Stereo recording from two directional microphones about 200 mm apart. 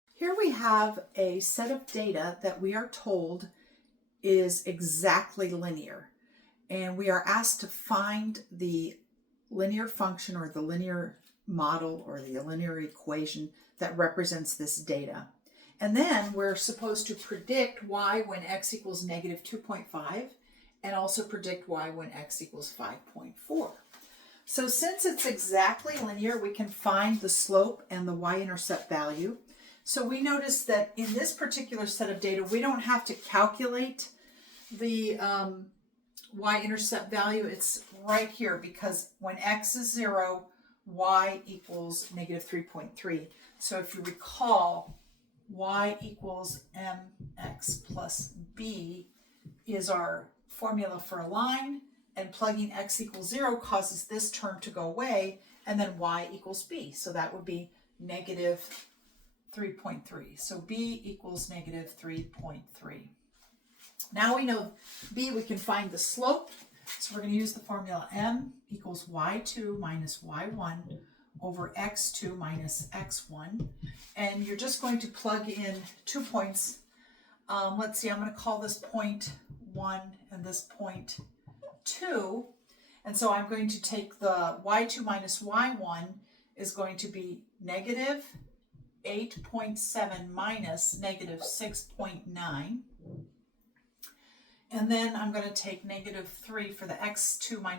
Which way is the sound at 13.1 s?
15° right (ahead or behind).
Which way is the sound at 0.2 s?
15° right (ahead or behind).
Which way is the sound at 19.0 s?
20° right (ahead or behind).